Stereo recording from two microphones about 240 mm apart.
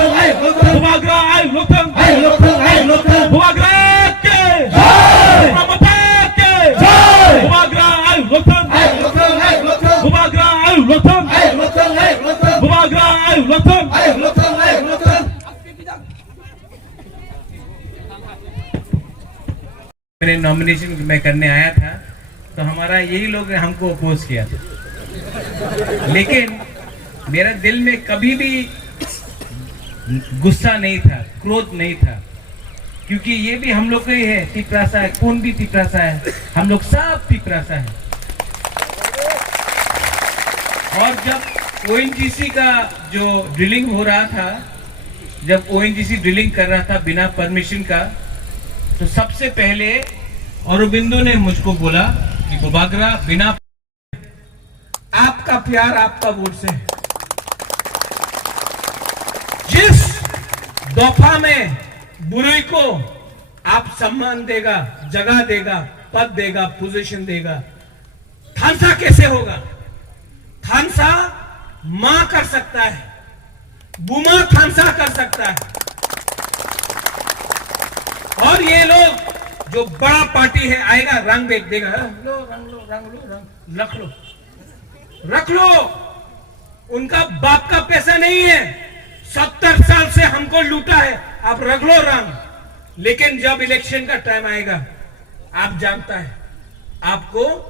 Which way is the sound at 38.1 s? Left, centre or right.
Left.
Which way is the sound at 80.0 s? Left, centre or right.
Left.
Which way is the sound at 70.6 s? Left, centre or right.
Left.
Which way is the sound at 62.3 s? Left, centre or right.
Left.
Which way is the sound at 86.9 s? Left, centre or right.
Left.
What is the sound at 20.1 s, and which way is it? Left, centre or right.
Speech, left.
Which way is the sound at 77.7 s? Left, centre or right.
Centre.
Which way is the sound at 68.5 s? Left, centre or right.
Left.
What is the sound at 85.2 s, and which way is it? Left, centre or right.
A man's voice, left.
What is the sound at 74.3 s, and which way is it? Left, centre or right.
A man's voice, left.